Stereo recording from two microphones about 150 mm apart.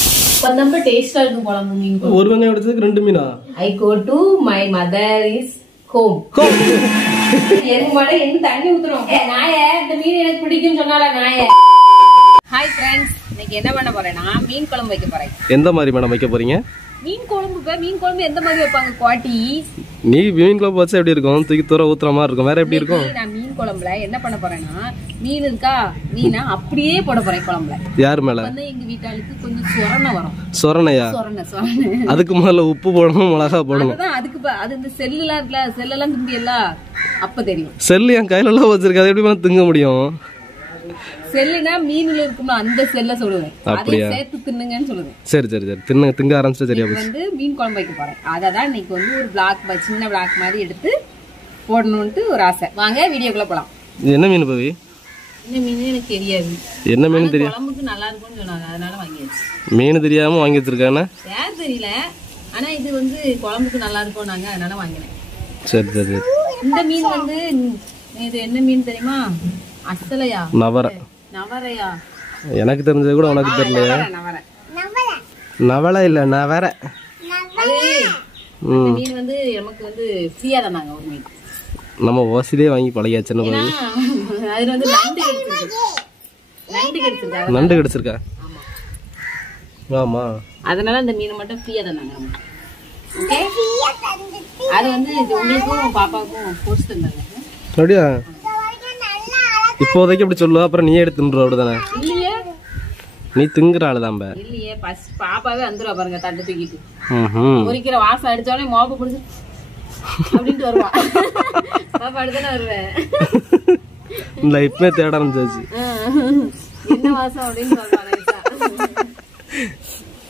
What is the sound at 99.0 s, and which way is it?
Child singing, 45° right (ahead or behind).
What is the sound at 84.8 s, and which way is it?
A child's voice, 30° right (ahead or behind).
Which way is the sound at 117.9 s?
Centre (ahead or behind).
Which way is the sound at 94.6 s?
5° right (ahead or behind).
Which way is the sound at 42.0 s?
5° right (ahead or behind).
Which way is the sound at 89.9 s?
Centre (ahead or behind).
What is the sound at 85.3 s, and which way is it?
Children playing, 30° right (ahead or behind).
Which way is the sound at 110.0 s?
Centre (ahead or behind).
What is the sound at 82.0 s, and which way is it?
Speech, 5° left (ahead or behind).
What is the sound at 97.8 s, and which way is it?
Speech, centre (ahead or behind).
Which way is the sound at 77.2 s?
65° right (ahead or behind).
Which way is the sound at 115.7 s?
20° left (ahead or behind).